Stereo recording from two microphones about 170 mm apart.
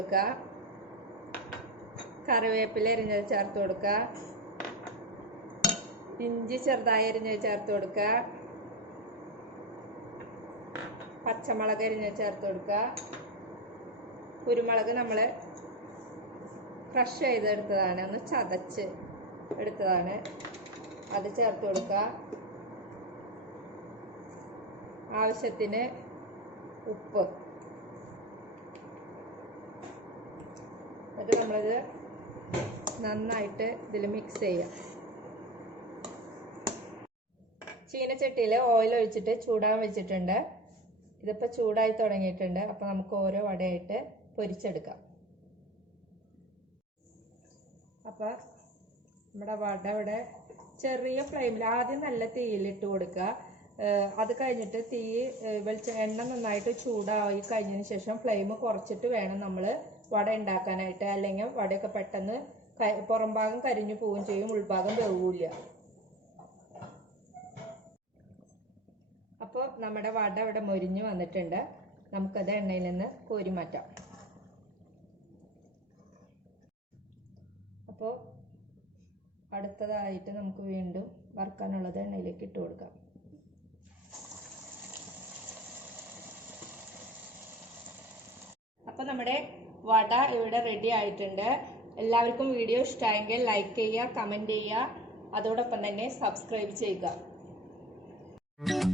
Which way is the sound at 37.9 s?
60° right (ahead or behind).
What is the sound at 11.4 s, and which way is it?
A woman's voice, 60° right (ahead or behind).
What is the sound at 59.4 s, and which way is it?
A woman's voice, 40° right (ahead or behind).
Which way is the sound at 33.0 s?
65° right (ahead or behind).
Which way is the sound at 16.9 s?
65° right (ahead or behind).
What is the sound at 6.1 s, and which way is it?
A woman's voice, 60° right (ahead or behind).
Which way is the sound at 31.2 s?
55° right (ahead or behind).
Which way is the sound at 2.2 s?
55° right (ahead or behind).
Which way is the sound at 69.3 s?
70° right (ahead or behind).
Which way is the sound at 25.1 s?
60° right (ahead or behind).